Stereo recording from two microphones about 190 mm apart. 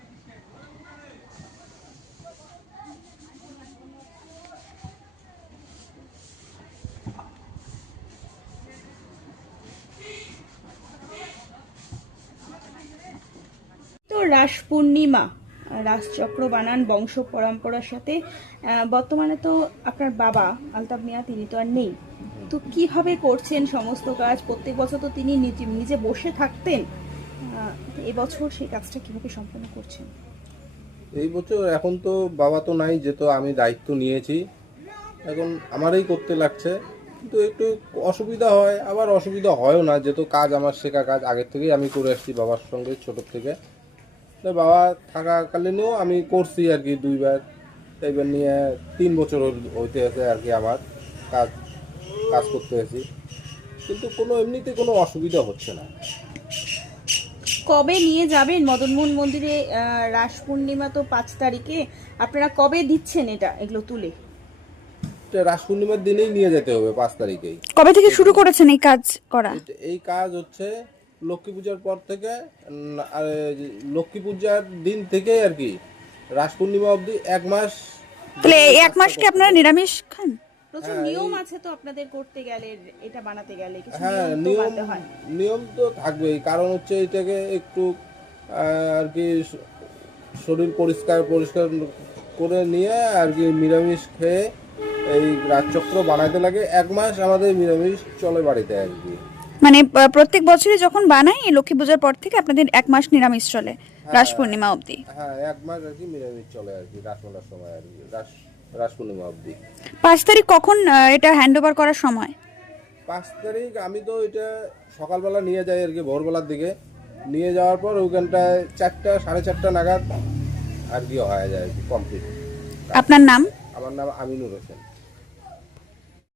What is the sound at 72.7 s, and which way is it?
Speech, 10° right (ahead or behind).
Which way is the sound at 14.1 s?
55° right (ahead or behind).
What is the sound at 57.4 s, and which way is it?
A woman's voice, 55° right (ahead or behind).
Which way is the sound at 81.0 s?
55° right (ahead or behind).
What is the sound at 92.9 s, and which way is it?
Speech, 10° right (ahead or behind).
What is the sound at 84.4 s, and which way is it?
Speech, 55° right (ahead or behind).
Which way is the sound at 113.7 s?
10° right (ahead or behind).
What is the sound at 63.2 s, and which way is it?
A woman's voice, 55° right (ahead or behind).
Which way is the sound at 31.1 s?
15° right (ahead or behind).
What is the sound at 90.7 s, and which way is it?
Speech, 15° right (ahead or behind).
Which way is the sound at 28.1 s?
55° right (ahead or behind).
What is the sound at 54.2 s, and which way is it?
Speech, 15° right (ahead or behind).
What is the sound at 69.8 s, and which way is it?
Speech, 10° right (ahead or behind).